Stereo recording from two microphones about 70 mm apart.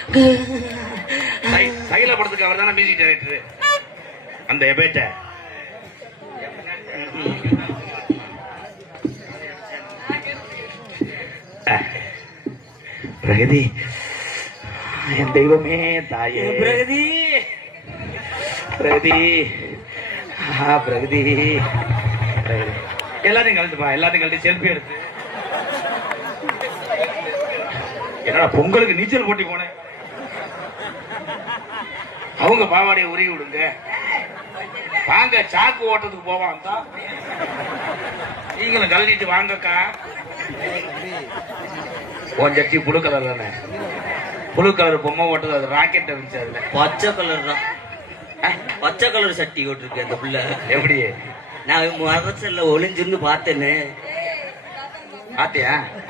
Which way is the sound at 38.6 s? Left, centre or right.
Right.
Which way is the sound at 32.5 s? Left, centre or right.
Right.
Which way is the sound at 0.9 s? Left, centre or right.
Right.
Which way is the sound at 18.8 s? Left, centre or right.
Right.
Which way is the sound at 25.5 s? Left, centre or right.
Left.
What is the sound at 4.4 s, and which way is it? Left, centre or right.
A man's voice, right.